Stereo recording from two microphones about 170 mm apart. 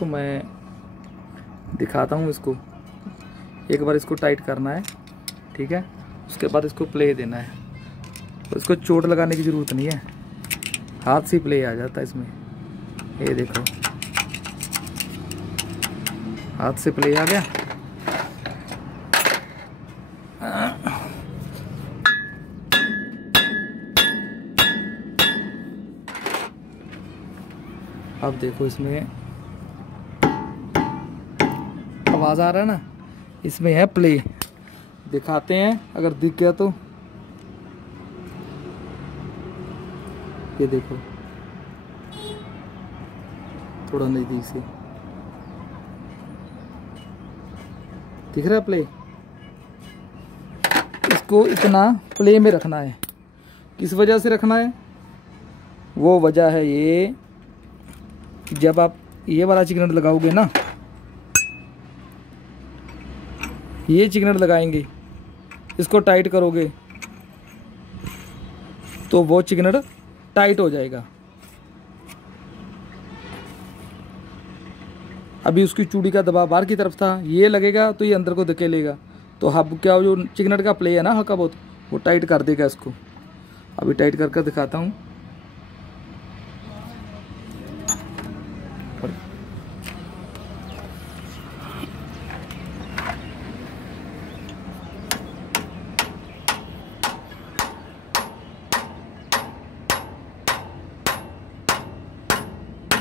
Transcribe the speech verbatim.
तो मैं दिखाता हूँ इसको। एक बार इसको टाइट करना है, ठीक है, उसके बाद इसको प्ले देना है। तो इसको चोट लगाने की ज़रूरत नहीं है, हाथ से प्ले आ जाता है इसमें। ये देखो हाथ से प्ले आ गया। अब देखो इसमें आवाज़ आ रहा है ना, इसमें है प्ले। दिखाते हैं अगर दिख गया तो। ये देखो थोड़ा नज़दीक से दिख रहा है प्ले। इसको इतना प्ले में रखना है। किस वजह से रखना है? वो वजह है ये, जब आप ये वाला चिकनट लगाओगे ना, ये चिकनट लगाएंगे, इसको टाइट करोगे तो वो चिकनट टाइट हो जाएगा। अभी उसकी चूड़ी का दबाव बाहर की तरफ था, ये लगेगा तो ये अंदर को धकेलेगा, तो अब क्या जो चिकनट का प्ले है ना हल्का बहुत, वो टाइट कर देगा इसको। अभी टाइट कर कर दिखाता हूँ।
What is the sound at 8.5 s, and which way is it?
Speech, 10° left (ahead or behind).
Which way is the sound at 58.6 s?
40° left (ahead or behind).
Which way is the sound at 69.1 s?
40° left (ahead or behind).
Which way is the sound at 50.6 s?
60° right (ahead or behind).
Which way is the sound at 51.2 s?
30° left (ahead or behind).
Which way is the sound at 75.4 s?
35° left (ahead or behind).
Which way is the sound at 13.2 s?
10° left (ahead or behind).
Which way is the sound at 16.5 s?
5° left (ahead or behind).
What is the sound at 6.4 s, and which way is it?
Speech, 10° left (ahead or behind).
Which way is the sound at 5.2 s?
5° left (ahead or behind).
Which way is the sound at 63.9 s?
35° left (ahead or behind).